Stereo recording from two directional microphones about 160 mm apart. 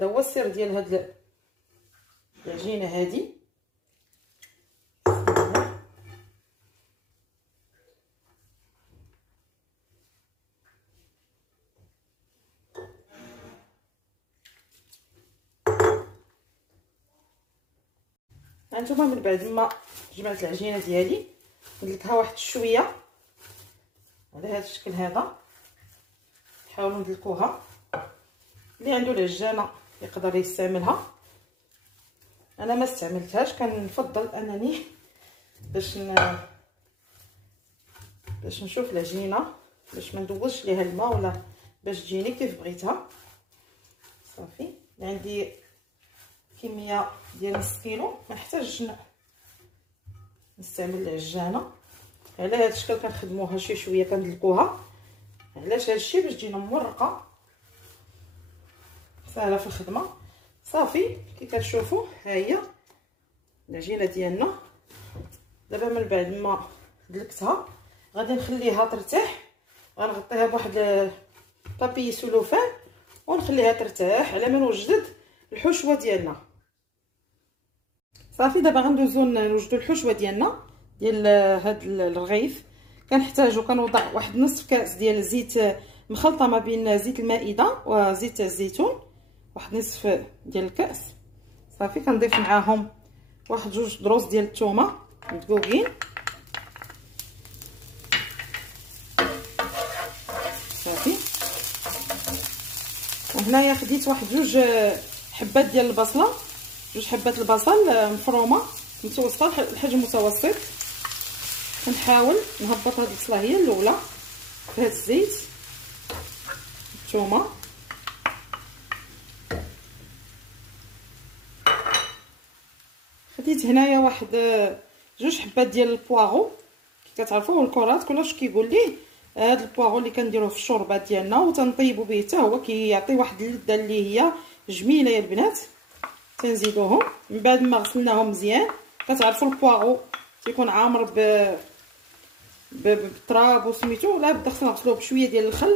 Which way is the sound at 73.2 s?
40° left (ahead or behind).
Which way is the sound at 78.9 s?
60° right (ahead or behind).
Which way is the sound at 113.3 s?
55° right (ahead or behind).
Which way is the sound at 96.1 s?
20° right (ahead or behind).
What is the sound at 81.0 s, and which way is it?
Speech, 30° right (ahead or behind).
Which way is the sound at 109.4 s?
45° right (ahead or behind).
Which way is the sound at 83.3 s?
20° right (ahead or behind).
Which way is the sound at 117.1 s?
55° right (ahead or behind).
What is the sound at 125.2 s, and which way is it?
Speech, 45° right (ahead or behind).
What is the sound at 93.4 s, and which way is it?
Speech, 20° right (ahead or behind).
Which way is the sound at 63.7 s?
70° left (ahead or behind).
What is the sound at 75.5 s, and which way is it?
A woman's voice, 55° left (ahead or behind).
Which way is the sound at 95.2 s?
15° right (ahead or behind).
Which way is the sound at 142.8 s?
60° right (ahead or behind).